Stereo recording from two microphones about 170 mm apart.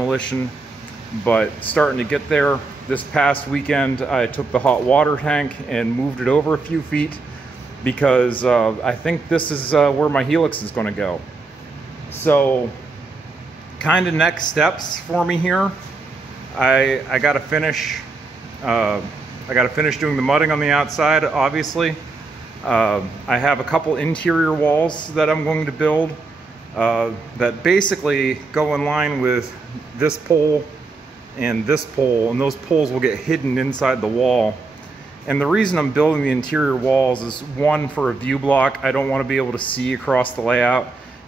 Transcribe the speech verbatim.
demolition, but starting to get there. This past weekend, I took the hot water tank and moved it over a few feet because uh, I think this is uh, where my helix is going to go. So, kind of next steps for me here. I I got to finish. Uh, I got to finish doing the mudding on the outside, obviously. Uh, I have a couple interior walls that I'm going to build uh, that basically go in line with this pole and this pole, and those poles will get hidden inside the wall. And the reason I'm building the interior walls is, one, for a view block. I don't want to be able to see across the layout,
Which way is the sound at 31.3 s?
5° right (ahead or behind).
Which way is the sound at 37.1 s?
25° left (ahead or behind).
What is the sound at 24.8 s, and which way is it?
Speech, 25° left (ahead or behind).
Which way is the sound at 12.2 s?
10° left (ahead or behind).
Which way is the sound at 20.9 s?
Centre (ahead or behind).